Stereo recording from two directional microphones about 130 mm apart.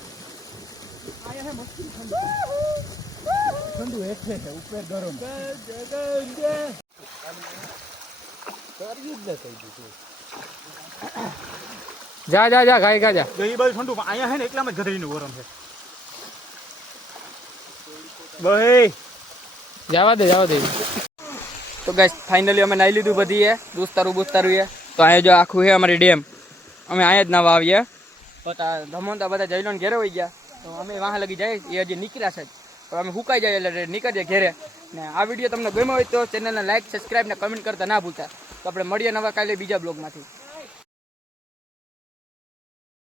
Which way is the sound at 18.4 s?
20° left (ahead or behind).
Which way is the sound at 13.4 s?
Centre (ahead or behind).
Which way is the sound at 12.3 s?
20° left (ahead or behind).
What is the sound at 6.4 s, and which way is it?
Speech, 5° right (ahead or behind).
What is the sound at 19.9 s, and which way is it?
Speech, 40° left (ahead or behind).